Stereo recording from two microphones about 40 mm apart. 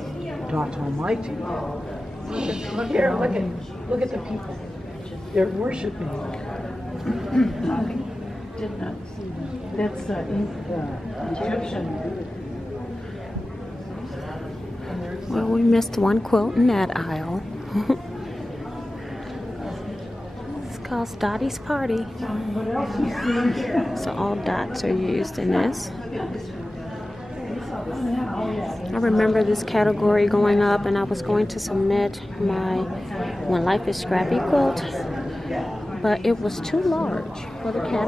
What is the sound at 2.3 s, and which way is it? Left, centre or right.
A woman's voice, right.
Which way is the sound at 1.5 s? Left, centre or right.
Centre.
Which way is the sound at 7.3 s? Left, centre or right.
Centre.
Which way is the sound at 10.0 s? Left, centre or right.
Centre.